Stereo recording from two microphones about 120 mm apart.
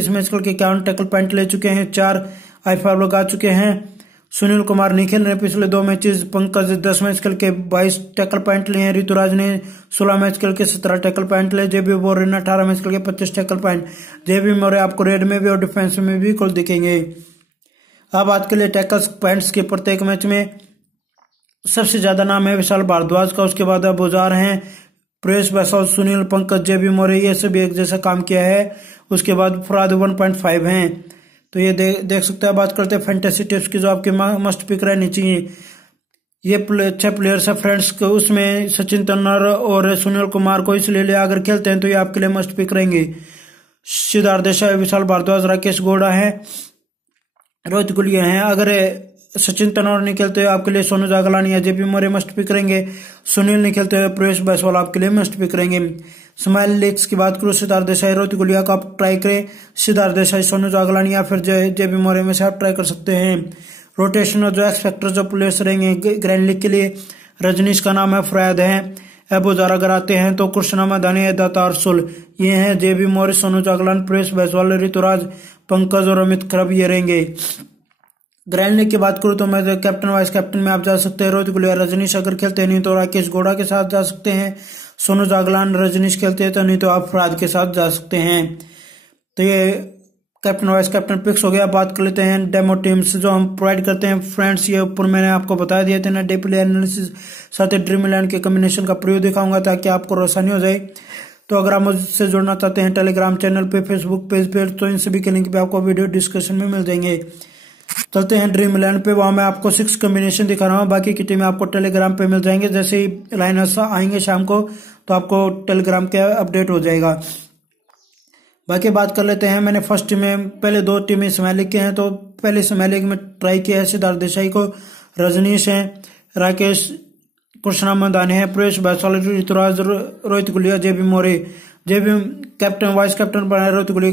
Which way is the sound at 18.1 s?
30° right (ahead or behind).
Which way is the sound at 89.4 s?
25° right (ahead or behind).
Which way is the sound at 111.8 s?
15° right (ahead or behind).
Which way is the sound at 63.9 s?
20° right (ahead or behind).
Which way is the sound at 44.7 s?
10° right (ahead or behind).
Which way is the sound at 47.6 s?
20° right (ahead or behind).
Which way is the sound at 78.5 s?
25° right (ahead or behind).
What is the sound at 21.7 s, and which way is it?
A woman's voice, 15° right (ahead or behind).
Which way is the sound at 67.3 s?
10° right (ahead or behind).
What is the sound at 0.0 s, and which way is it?
A man's voice, 15° right (ahead or behind).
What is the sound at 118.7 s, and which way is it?
A man's voice, 30° right (ahead or behind).